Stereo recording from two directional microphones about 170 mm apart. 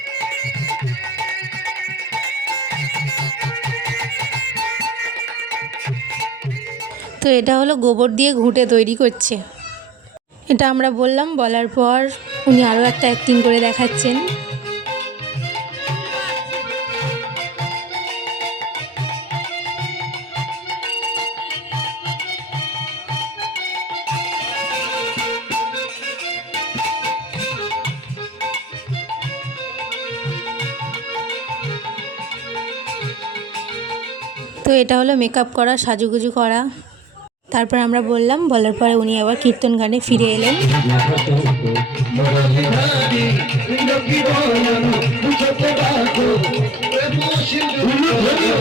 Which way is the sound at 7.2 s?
55° right (ahead or behind).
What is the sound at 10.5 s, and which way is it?
Speech, 50° right (ahead or behind).